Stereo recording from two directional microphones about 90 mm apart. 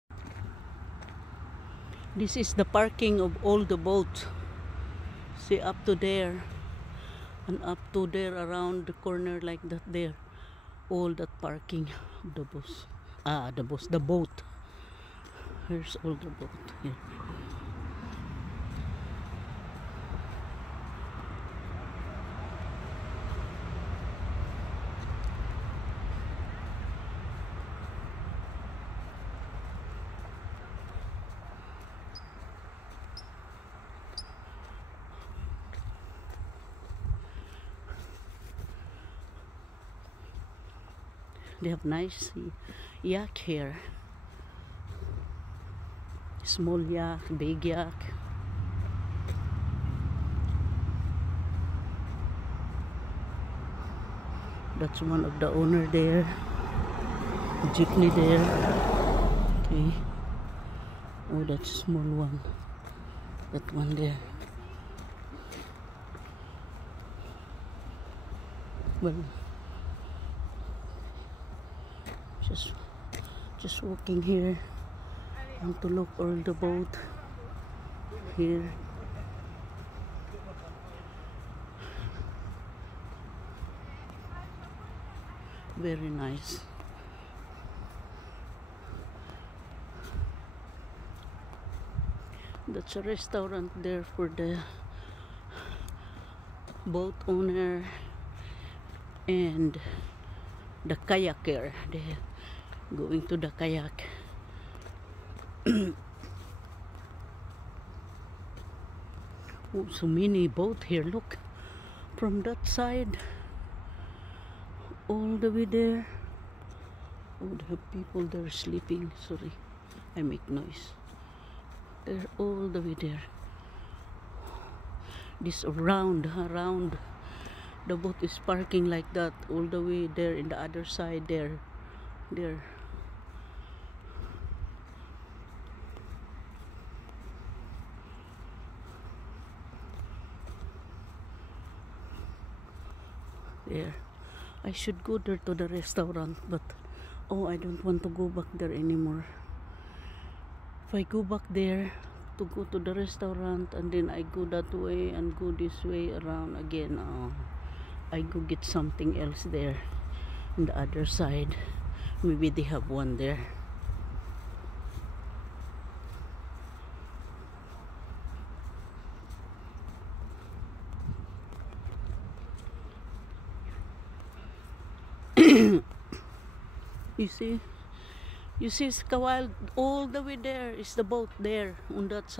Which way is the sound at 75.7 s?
40° right (ahead or behind).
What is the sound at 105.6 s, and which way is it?
Throat clearing, 25° right (ahead or behind).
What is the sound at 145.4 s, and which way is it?
Speech, 20° right (ahead or behind).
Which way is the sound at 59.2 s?
55° left (ahead or behind).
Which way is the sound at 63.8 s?
65° right (ahead or behind).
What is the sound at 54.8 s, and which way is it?
Speech, 25° right (ahead or behind).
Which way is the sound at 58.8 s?
40° left (ahead or behind).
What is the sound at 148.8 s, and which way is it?
Speech, 35° right (ahead or behind).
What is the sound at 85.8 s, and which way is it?
Speech, 5° right (ahead or behind).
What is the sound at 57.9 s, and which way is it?
Speech, centre (ahead or behind).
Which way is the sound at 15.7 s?
Centre (ahead or behind).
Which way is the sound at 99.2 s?
10° right (ahead or behind).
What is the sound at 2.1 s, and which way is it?
Speech, 10° right (ahead or behind).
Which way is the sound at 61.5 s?
80° right.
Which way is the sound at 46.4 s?
20° right (ahead or behind).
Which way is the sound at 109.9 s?
15° right (ahead or behind).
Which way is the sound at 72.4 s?
50° right (ahead or behind).